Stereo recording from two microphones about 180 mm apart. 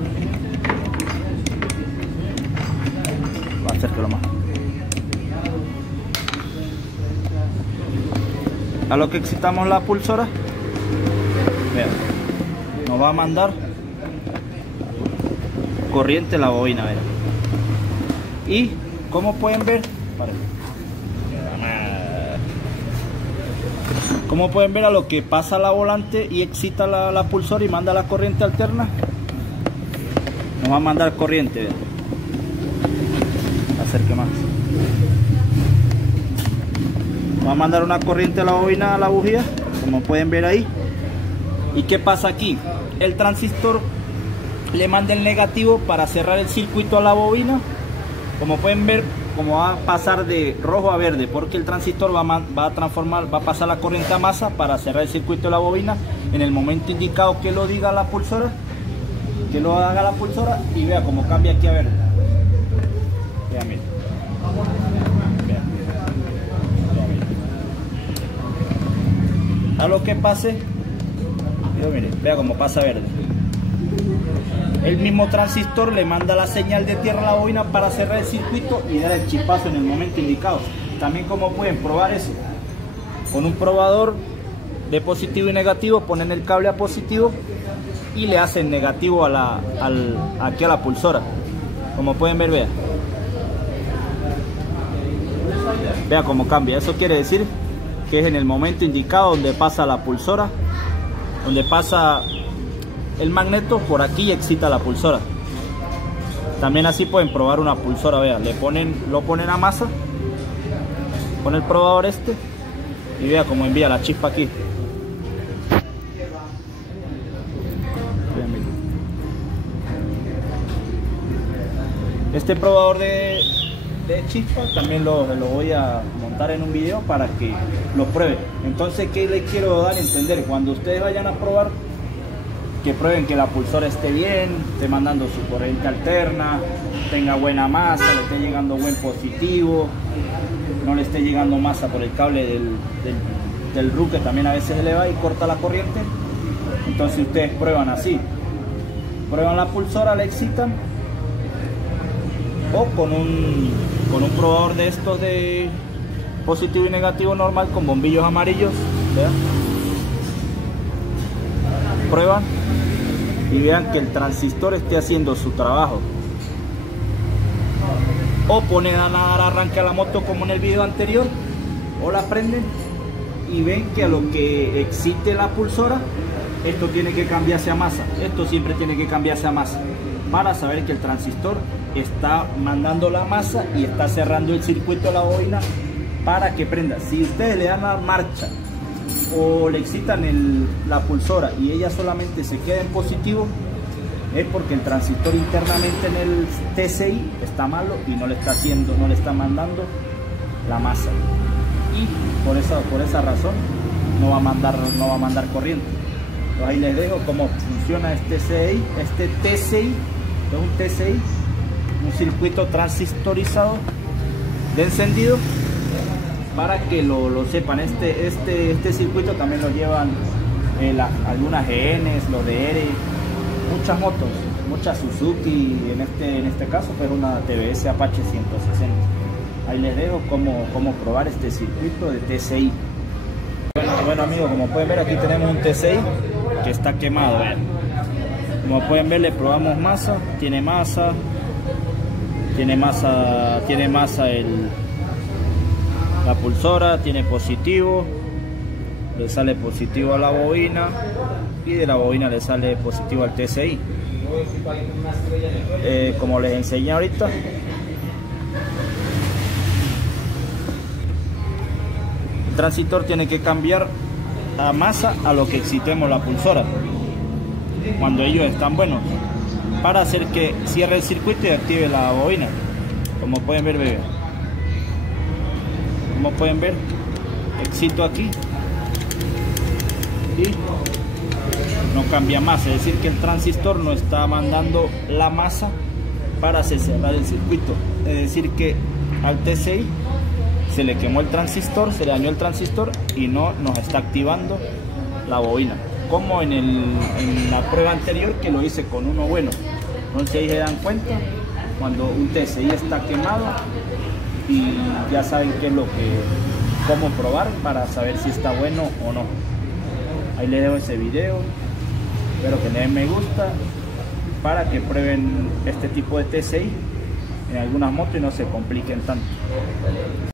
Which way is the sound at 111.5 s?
30° left (ahead or behind).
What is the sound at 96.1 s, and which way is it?
Speech, 25° left (ahead or behind).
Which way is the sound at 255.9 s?
20° left (ahead or behind).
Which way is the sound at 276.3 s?
45° left (ahead or behind).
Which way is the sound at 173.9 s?
20° left (ahead or behind).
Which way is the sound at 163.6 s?
20° left (ahead or behind).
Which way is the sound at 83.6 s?
30° left (ahead or behind).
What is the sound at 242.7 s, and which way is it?
Speech, 50° left (ahead or behind).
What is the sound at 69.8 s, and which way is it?
Speech, 45° left (ahead or behind).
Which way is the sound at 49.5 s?
20° left (ahead or behind).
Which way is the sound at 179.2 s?
25° left (ahead or behind).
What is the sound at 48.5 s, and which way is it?
Speech, 40° left (ahead or behind).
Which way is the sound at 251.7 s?
55° left (ahead or behind).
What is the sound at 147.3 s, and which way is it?
A man's voice, 20° left (ahead or behind).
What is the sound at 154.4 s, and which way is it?
Speech, 40° left (ahead or behind).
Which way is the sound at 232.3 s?
15° left (ahead or behind).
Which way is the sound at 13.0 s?
50° left (ahead or behind).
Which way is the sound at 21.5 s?
40° left (ahead or behind).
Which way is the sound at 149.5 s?
25° left (ahead or behind).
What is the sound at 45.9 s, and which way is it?
Speech, 40° left (ahead or behind).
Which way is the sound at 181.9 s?
30° left (ahead or behind).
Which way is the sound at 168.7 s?
30° left (ahead or behind).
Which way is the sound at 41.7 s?
30° left (ahead or behind).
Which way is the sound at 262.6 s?
25° left (ahead or behind).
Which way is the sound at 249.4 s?
50° left (ahead or behind).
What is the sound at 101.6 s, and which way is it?
Speech, 30° left (ahead or behind).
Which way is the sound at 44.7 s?
45° left (ahead or behind).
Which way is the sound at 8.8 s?
5° left (ahead or behind).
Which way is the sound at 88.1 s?
30° left (ahead or behind).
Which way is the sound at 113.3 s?
35° left (ahead or behind).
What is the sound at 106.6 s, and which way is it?
Speech, 25° left (ahead or behind).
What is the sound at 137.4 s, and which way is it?
A man's voice, 20° left (ahead or behind).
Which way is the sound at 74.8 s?
50° left (ahead or behind).